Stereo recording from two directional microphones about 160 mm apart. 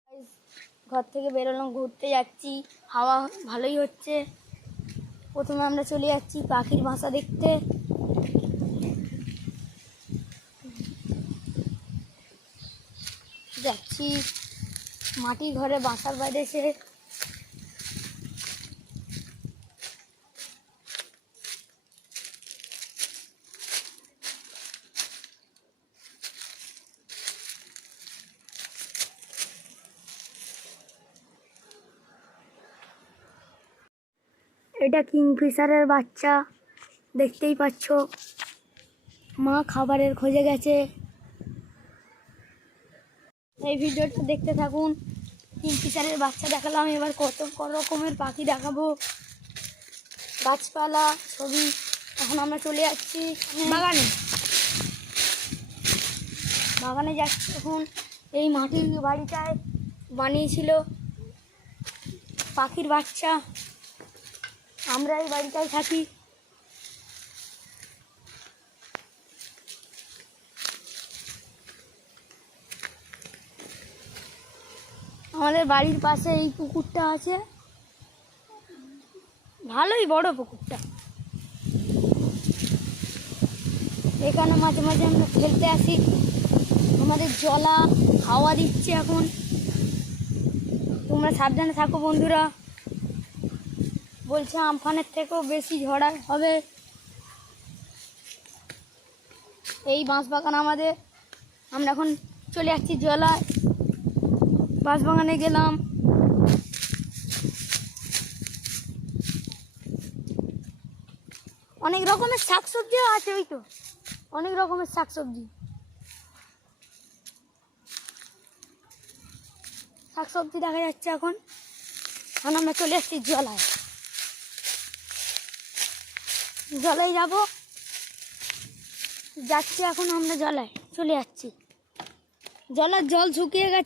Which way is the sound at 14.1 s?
85° right.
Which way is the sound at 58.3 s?
25° left (ahead or behind).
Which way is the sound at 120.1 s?
20° left (ahead or behind).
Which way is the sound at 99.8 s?
25° left (ahead or behind).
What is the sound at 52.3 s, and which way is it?
Speech, 20° left (ahead or behind).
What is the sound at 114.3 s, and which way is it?
Speech, 20° left (ahead or behind).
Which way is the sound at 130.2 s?
Centre (ahead or behind).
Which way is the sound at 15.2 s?
20° left (ahead or behind).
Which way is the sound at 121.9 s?
90° right.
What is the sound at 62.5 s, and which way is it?
Speech, 15° left (ahead or behind).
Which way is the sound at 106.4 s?
85° right.